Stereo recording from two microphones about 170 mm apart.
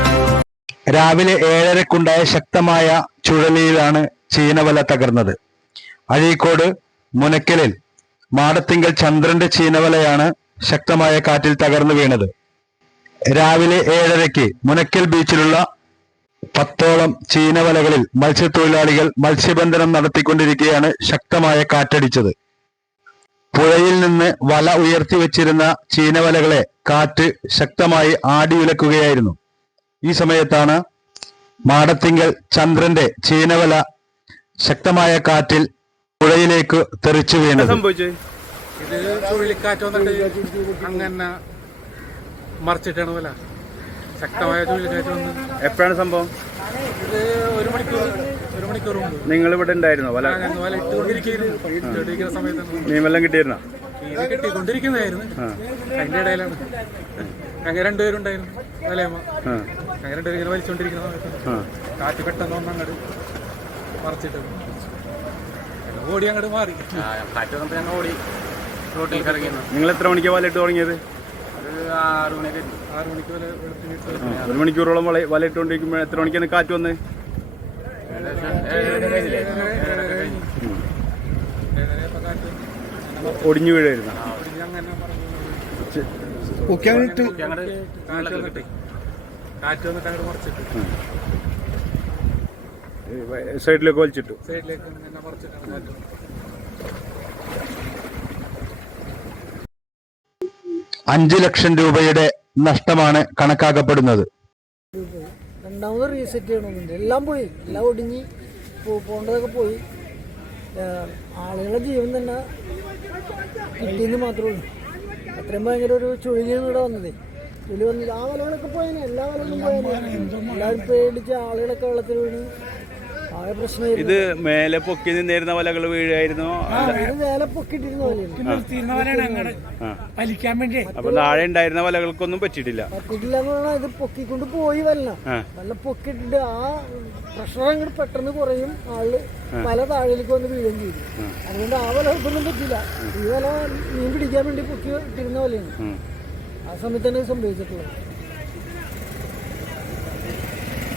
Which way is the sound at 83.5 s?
5° right (ahead or behind).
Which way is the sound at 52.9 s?
Centre (ahead or behind).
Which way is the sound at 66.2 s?
30° right (ahead or behind).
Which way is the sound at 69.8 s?
Centre (ahead or behind).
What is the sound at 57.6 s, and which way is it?
A man's voice, centre (ahead or behind).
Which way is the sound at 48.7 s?
Centre (ahead or behind).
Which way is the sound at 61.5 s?
5° left (ahead or behind).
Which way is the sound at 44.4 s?
Centre (ahead or behind).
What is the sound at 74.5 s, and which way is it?
Speech, centre (ahead or behind).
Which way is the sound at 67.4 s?
5° left (ahead or behind).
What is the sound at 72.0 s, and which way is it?
Speech, 10° left (ahead or behind).